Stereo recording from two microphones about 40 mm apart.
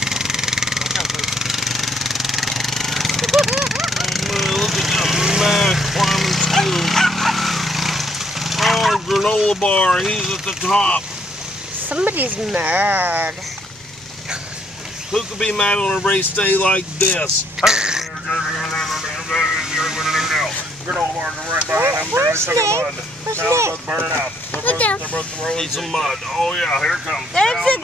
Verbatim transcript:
Look at that mad climbing skills. Oh, granola bar, he's at the top. Somebody's mad. Who could be mad on a race day like this? Granola bars are right behind them. Where's Nick? Where's Nick? They're both burning out. They're both, they're both throwing some mud. Oh yeah, here it comes. There's a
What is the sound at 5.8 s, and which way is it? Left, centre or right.
Fowl, centre.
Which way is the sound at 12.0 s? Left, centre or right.
Right.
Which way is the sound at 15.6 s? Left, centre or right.
Left.